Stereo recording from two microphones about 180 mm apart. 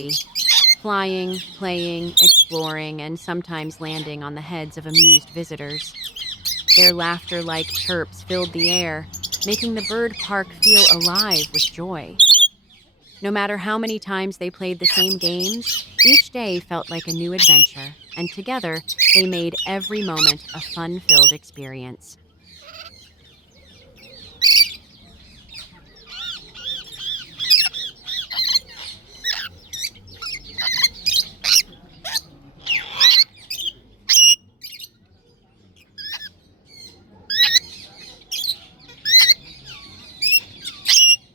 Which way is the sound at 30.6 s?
15° left (ahead or behind).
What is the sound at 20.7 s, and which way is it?
Speech, centre (ahead or behind).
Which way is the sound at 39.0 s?
20° left (ahead or behind).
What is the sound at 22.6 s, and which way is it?
Bird, 45° right (ahead or behind).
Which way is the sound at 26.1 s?
5° left (ahead or behind).